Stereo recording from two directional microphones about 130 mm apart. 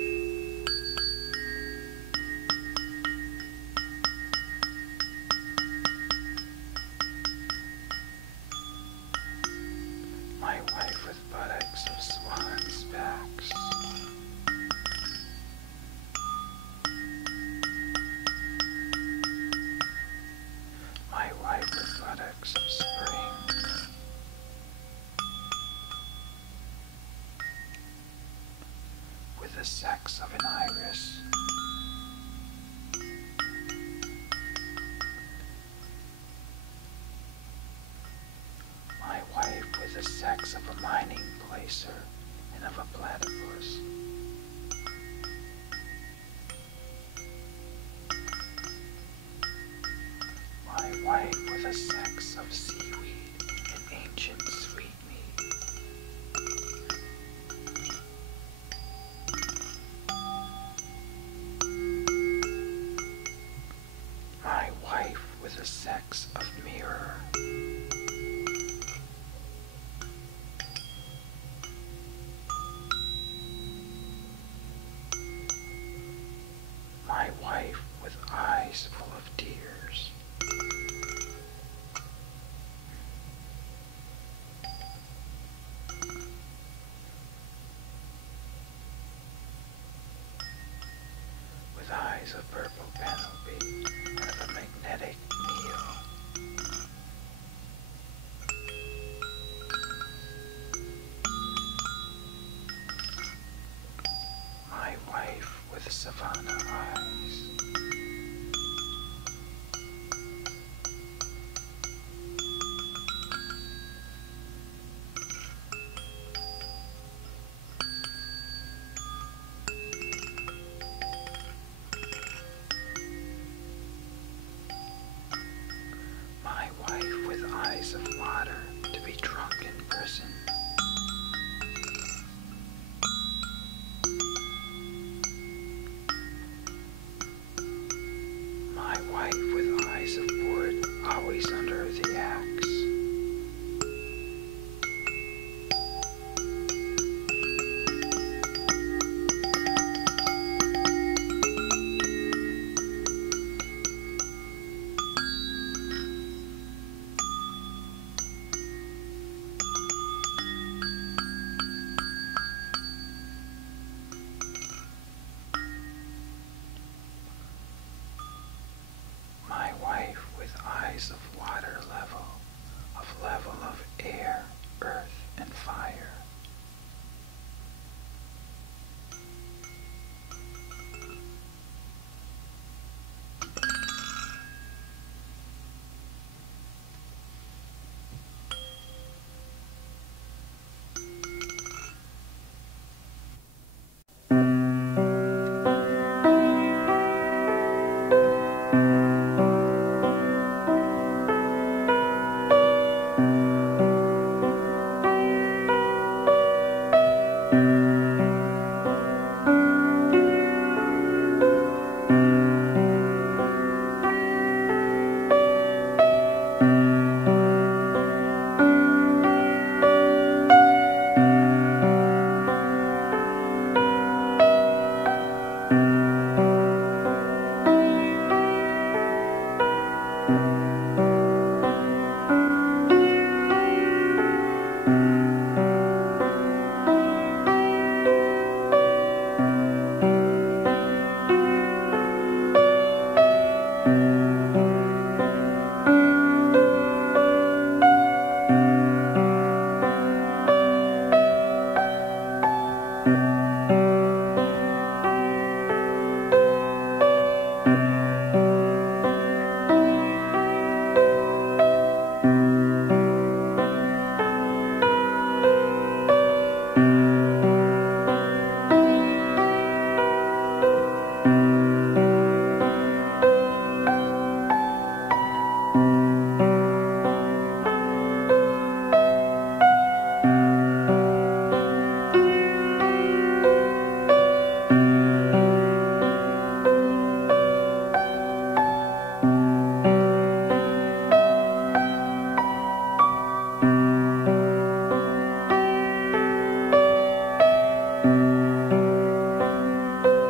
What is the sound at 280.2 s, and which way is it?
Music, 25° right (ahead or behind).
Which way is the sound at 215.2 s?
15° right (ahead or behind).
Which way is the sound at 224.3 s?
15° right (ahead or behind).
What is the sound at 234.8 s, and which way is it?
Music, 20° right (ahead or behind).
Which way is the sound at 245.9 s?
20° right (ahead or behind).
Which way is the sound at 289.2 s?
25° right (ahead or behind).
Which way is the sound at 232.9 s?
20° right (ahead or behind).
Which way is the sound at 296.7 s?
15° right (ahead or behind).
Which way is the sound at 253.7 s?
20° right (ahead or behind).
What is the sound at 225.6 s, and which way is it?
Music, 25° right (ahead or behind).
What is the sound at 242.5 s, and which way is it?
Music, 15° right (ahead or behind).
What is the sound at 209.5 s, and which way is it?
Music, 25° right (ahead or behind).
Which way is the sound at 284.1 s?
20° right (ahead or behind).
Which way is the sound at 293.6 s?
25° right (ahead or behind).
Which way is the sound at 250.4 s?
15° right (ahead or behind).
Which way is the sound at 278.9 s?
20° right (ahead or behind).